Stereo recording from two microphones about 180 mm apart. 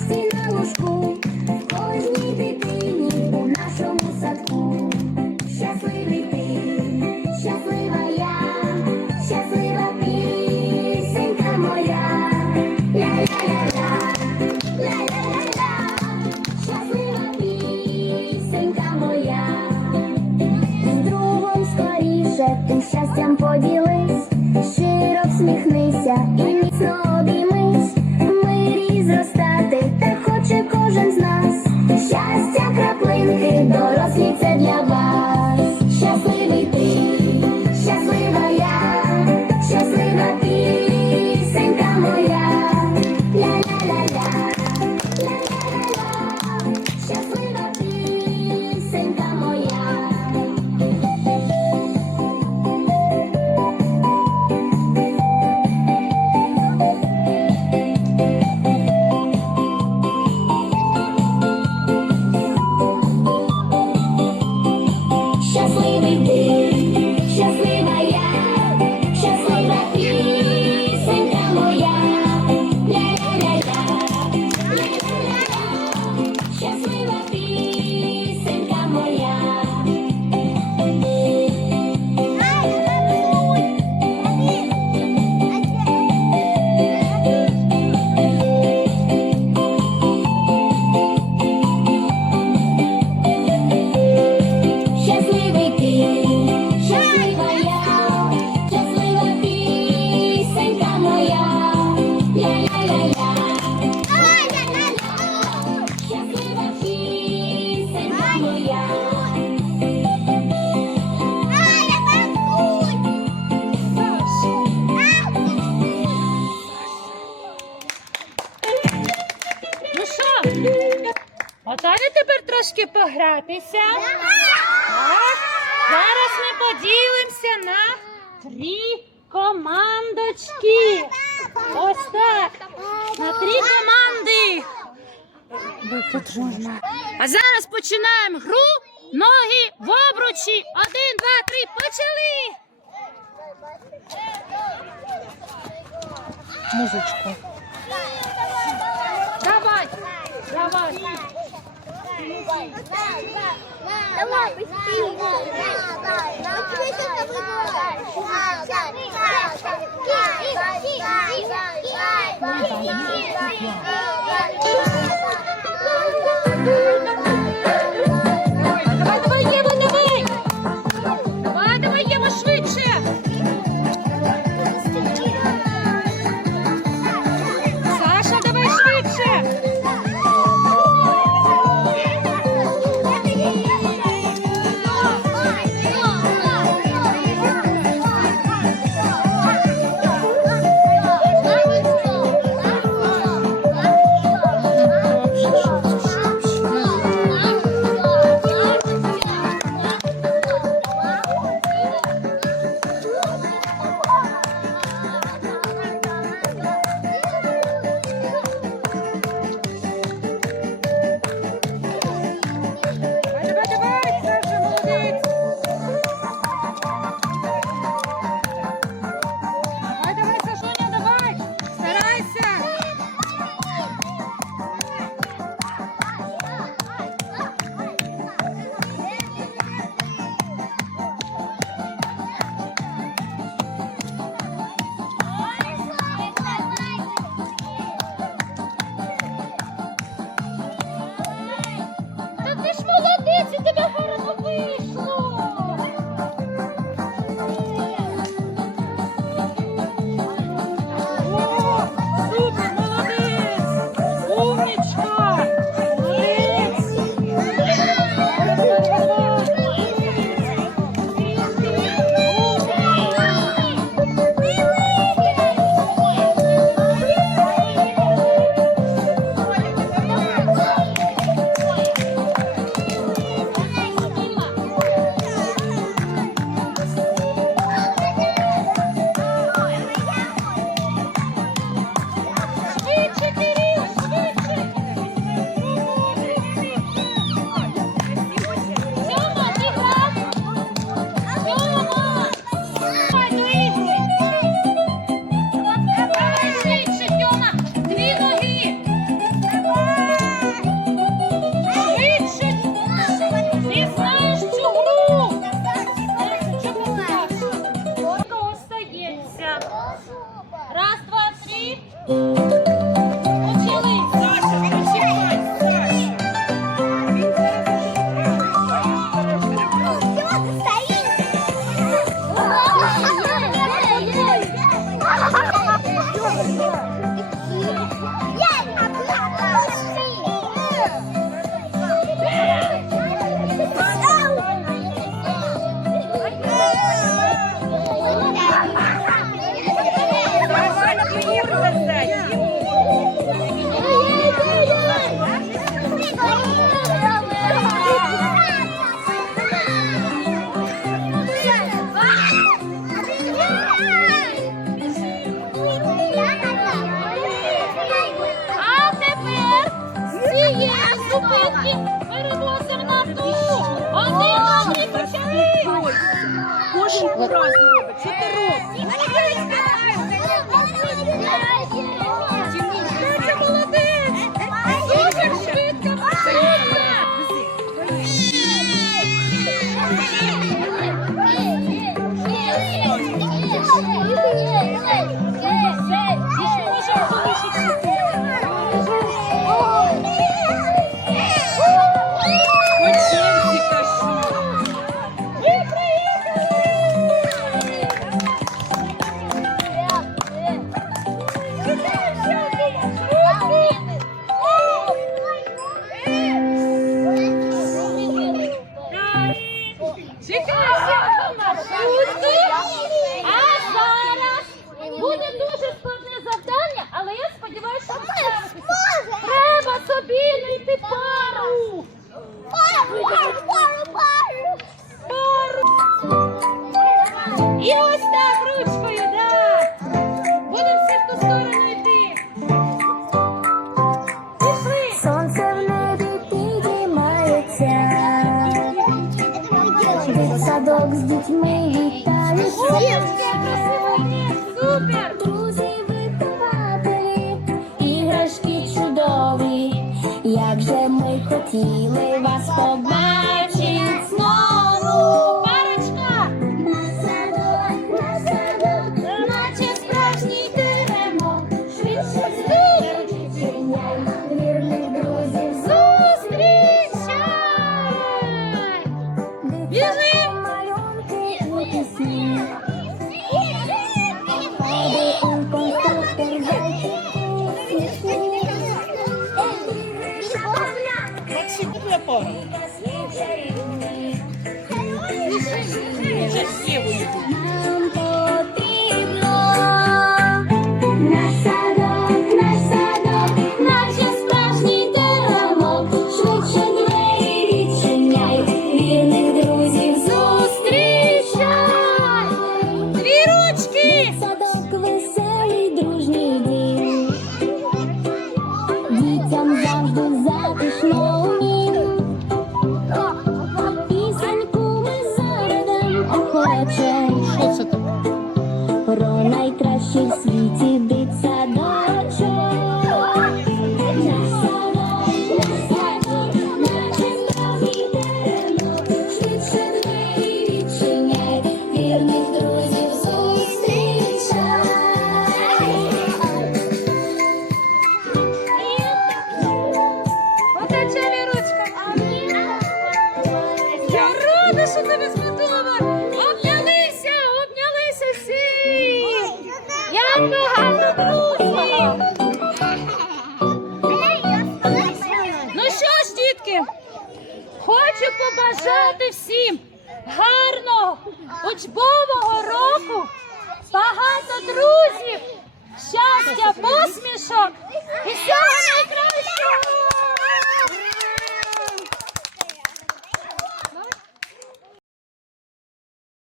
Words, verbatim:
всі на лужку, кожній дитині у нашому садку. Щасливий ти, щаслива я, щаслива пісенька моя. Ля-ля-ля-ля, ля-ля-ля-ля, щаслива пісенька моя. З другом скоріше ти щастям поділись, щиро всміхнися і міцно обіймись. В мирі зростати так хоче кожен з нас. Щастя, краплинки, дорослі, це для вас. Щасливий ти, щаслива я, щаслива пісенька моя. Ля-ля-ля-ля, ля-ля-ля-ля, щаслива пісенька моя. Щасливий ти, щаслива я, щаслива пісенька моя. Ля-ля-ля-ля, ля-ля-ля-ля, щаслива пісенька моя. Щасливий ти, щаслива я, щаслива пісенька моя. Ля-ля-ля-ля, ля-ля-ля-ля, щаслива пісенька моя. Ну що, готові тепер трошки погратися? Так. Зараз ми поділимося на три командочки. Ось так. На три команди. А зараз починаємо гру ноги в обручі. Один, два, три. Почали. Музичку. Давай. Давай. Давай, быстрее! Давай, давай, Єва, давай! Давай, давай, Єва, швидше! Саша, давай швидше! У тебе гарно вийшло. О, супер, молодець. Умничка. Молодець. Кожен раз робить. Що ти робиш? Катя, молодець! Супер, швидко! І ось так ручкою, да. Будемо всі в ту сторону йти. Пішли. Сонце в небі підіймається. Дитсадок з дітьми вітаються. Супер. Друзі, вихователі, іграшки чудові. Як же ми хотіли вас побачити знову. Про найкращий в світі дитсадочок. Швидше двері відчиняй, вірних друзів зустрічай. Покачали ручками. Я рада, що тобі сподобалось. Обнялися, обнялися всі. Як багато друзів! Ну що ж, дітки, хочу побажати всім гарного учбового року, багато друзів, щастя, посмішок і всього найкращого!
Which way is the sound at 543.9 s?
70° left (ahead or behind).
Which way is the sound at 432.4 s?
40° right (ahead or behind).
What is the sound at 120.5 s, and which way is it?
Music, 35° right (ahead or behind).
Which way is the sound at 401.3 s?
40° right (ahead or behind).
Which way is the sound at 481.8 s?
40° left (ahead or behind).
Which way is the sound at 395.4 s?
35° right (ahead or behind).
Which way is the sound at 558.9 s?
60° left (ahead or behind).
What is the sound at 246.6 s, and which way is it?
Music, 20° right (ahead or behind).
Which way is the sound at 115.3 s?
35° right (ahead or behind).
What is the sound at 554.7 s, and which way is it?
Children playing, 60° left (ahead or behind).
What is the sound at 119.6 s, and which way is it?
Music, 40° right (ahead or behind).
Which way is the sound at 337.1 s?
30° right (ahead or behind).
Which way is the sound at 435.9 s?
20° right (ahead or behind).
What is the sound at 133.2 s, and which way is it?
A child's voice, 25° left (ahead or behind).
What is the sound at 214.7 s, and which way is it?
Music, 65° right (ahead or behind).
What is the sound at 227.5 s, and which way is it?
Music, 45° right (ahead or behind).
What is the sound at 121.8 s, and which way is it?
Speech, 55° right (ahead or behind).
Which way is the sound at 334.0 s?
15° right (ahead or behind).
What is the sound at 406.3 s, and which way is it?
Music, 55° right (ahead or behind).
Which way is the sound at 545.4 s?
65° left (ahead or behind).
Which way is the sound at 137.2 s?
55° left (ahead or behind).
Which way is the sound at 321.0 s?
40° right (ahead or behind).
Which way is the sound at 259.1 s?
25° right (ahead or behind).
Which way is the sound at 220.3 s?
70° right (ahead or behind).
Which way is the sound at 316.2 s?
Centre (ahead or behind).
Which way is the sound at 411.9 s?
50° right (ahead or behind).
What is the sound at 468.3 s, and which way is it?
Music, 75° left (ahead or behind).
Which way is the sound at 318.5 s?
25° right (ahead or behind).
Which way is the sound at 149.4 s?
70° left (ahead or behind).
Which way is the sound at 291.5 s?
25° right (ahead or behind).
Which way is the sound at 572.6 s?
75° left (ahead or behind).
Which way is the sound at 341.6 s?
15° left (ahead or behind).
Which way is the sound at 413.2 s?
35° right (ahead or behind).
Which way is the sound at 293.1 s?
35° right (ahead or behind).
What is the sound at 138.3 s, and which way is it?
A child's voice, 70° left (ahead or behind).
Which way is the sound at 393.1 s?
65° left (ahead or behind).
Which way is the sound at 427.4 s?
35° right (ahead or behind).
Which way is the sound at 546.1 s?
55° left (ahead or behind).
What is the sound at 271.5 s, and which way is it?
Music, 25° right (ahead or behind).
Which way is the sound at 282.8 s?
35° right (ahead or behind).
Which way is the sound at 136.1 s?
20° right (ahead or behind).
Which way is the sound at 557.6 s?
50° left (ahead or behind).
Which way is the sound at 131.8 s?
40° right (ahead or behind).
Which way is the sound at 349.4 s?
70° left (ahead or behind).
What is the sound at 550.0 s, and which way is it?
Music, 5° left (ahead or behind).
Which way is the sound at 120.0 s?
55° right (ahead or behind).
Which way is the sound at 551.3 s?
40° left (ahead or behind).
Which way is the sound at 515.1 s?
30° left (ahead or behind).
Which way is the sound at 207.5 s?
55° right (ahead or behind).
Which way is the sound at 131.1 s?
40° left (ahead or behind).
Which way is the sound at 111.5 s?
45° left (ahead or behind).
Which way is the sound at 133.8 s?
70° right (ahead or behind).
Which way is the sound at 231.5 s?
65° right (ahead or behind).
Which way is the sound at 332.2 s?
Centre (ahead or behind).